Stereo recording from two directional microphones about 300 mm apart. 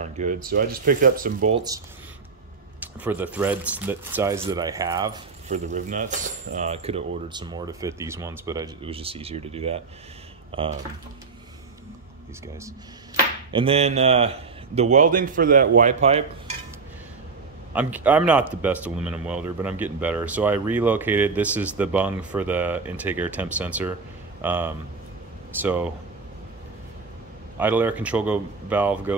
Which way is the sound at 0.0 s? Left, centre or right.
Right.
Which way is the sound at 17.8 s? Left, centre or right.
Centre.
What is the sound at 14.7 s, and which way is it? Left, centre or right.
A man's voice, right.